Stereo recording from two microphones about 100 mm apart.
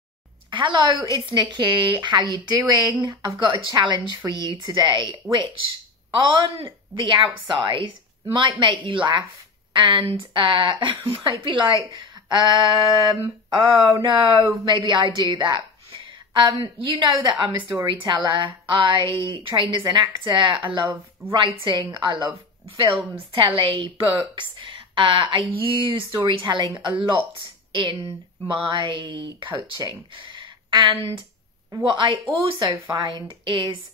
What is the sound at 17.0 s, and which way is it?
A woman's voice, 45° right (ahead or behind).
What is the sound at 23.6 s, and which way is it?
A woman's voice, 60° right (ahead or behind).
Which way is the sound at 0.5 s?
55° right (ahead or behind).